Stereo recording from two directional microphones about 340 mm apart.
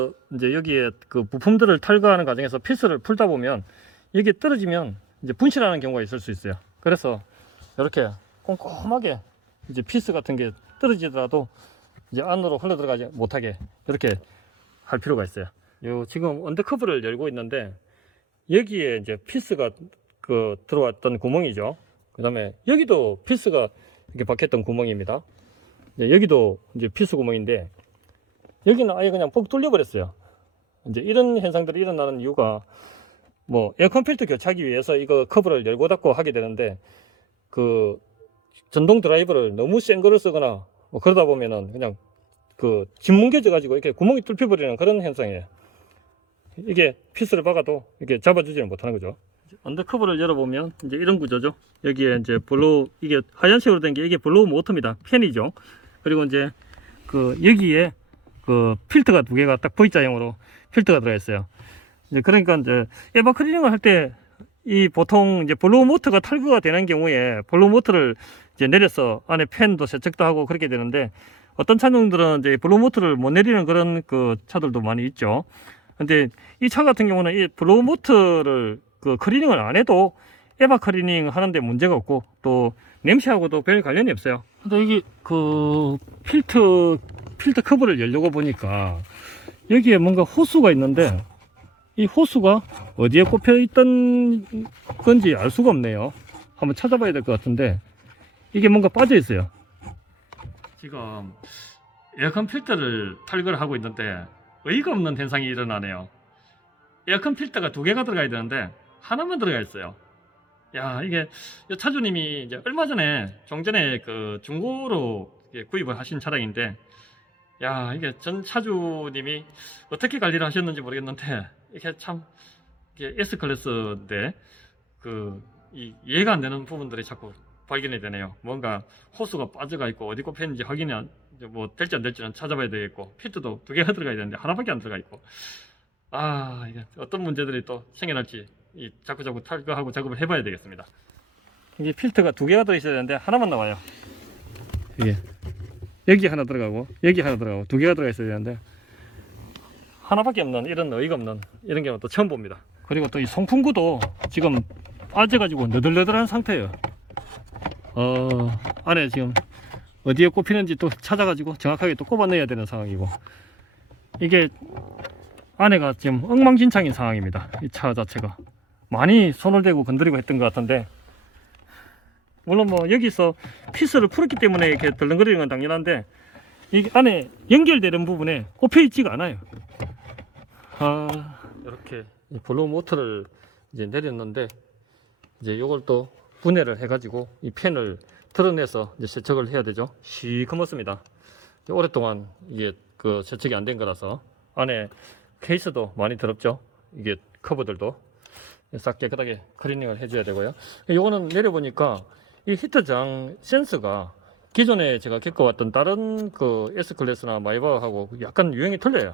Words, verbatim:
이제 여기에 그 부품들을 탈거하는 과정에서 피스를 풀다 보면 이게 떨어지면 이제 분실하는 경우가 있을 수 있어요. 그래서 이렇게 꼼꼼하게 이제 피스 같은 게 떨어지더라도 이제 안으로 흘러 들어가지 못하게 이렇게 할 필요가 있어요. 요 지금 언더커브를 열고 있는데 여기에 이제 피스가 그 들어왔던 구멍이죠. 그 다음에 여기도 피스가 이렇게 박혔던 구멍입니다. 여기도 이제 피스 구멍인데 여기는 아예 그냥 뻑 뚫려 버렸어요. 이제 이런 현상들이 일어나는 이유가 뭐 에어컨 필터 교체하기 위해서 이거 커브를 열고 닫고 하게 되는데 그 전동 드라이버를 너무 센 거를 쓰거나 뭐 그러다 보면은 그냥 그 짓뭉개져 가지고 이렇게 구멍이 뚫혀 버리는 그런 현상이에요. 이게 피스를 박아도 이렇게 잡아주지는 못하는 거죠. 언더커브를 열어보면 이제 이런 구조죠. 여기에 이제 블로우, 이게 하얀색으로 된 게 이게 블로우 모터입니다. 팬이죠. 그리고 이제 그 여기에 그 필터가 두 개가 딱 V자형으로 필터가 들어 있어요. 이제 그러니까 이제 에바 클리닝을 할 때 이 보통 이제 블로우 모터가 탈거가 되는 경우에 블로우 모터를 이제 내려서 안에 팬도 세척도 하고 그렇게 되는데 어떤 차종들은 이제 블로우 모터를 못 내리는 그런 그 차들도 많이 있죠. 근데 이 차 같은 경우는 이 블로우 모터를 그 클리닝을 안 해도 에바 클리닝 하는데 문제가 없고 또 냄새하고도 별 관련이 없어요. 근데 이게 그 필터 필터 커버를 열려고 보니까 여기에 뭔가 호수가 있는데 이 호수가 어디에 꼽혀 있던 건지 알 수가 없네요. 한번 찾아봐야 될 것 같은데 이게 뭔가 빠져 있어요. 지금 에어컨 필터를 탈거를 하고 있는데 어이가 없는 현상이 일어나네요. 에어컨 필터가 두 개가 들어가야 되는데 하나만 들어가 있어요. 야, 이게 차주님이 이제 얼마 전에 종전에 그 중고로 구입을 하신 차량인데, 야, 이게 전 차주님이 어떻게 관리를 하셨는지 모르겠는데 이게 참 이게 S 클래스인데 그 이 이해가 안 되는 부분들이 자꾸 발견이 되네요. 뭔가 호수가 빠져가 있고 어디 꼽혔는지 확인이 뭐 될지 안 될지는 찾아봐야 되겠고, 필터도 두 개가 들어가야 되는데 하나밖에 안 들어가 있고, 아, 이게 어떤 문제들이 또 생겨날지 이 자꾸 자꾸 탈거하고 작업을 해봐야 되겠습니다. 이게 필터가 두 개가 들어 있어야 되는데 하나만 나와요. 이게 여기 하나 들어가고 여기 하나 들어가고 두 개가 들어가 있어야 되는데 하나밖에 없는 이런 어이가 없는 이런 경우 또 처음 봅니다. 그리고 또 이 송풍구도 지금 빠져가지고 너덜너덜한 상태예요. 어, 안에 지금 어디에 꼽히는지 또 찾아가지고 정확하게 또 꼽아 넣어야 되는 상황이고, 이게 안에가 지금 엉망진창인 상황입니다. 이 차 자체가 많이 손을 대고 건드리고 했던 것 같은데, 물론 뭐 여기서 피스를 풀었기 때문에 이렇게 덜렁거리는 건 당연한데 이 안에 연결되는 부분에 꼽혀 있지가 않아요. 아, 이렇게 블로우 모터를 이제 내렸는데 이제 이걸 또 분해를 해가지고 이 팬을 드러내서 이제 세척을 해야 되죠. 시커멓습니다. 오랫동안 이게 그 세척이 안 된 거라서 안에 케이스도 많이 더럽죠. 이게 커버들도 싹 깨끗하게 클리닝을 해줘야 되고요. 이거는 내려보니까 이 히터장 센서가 기존에 제가 겪어왔던 다른 그 S 클래스나 마이바하고 약간 유형이 틀려요.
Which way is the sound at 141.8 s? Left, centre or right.
Centre.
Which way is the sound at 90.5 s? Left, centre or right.
Right.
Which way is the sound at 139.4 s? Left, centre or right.
Centre.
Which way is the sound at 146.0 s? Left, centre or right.
Centre.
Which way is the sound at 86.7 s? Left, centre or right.
Centre.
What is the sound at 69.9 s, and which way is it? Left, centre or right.
Speech, centre.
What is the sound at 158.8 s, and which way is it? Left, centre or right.
Speech, centre.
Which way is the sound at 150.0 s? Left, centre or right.
Centre.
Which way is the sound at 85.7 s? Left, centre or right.
Right.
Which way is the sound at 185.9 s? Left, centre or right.
Centre.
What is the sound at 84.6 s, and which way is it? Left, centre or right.
Speech, centre.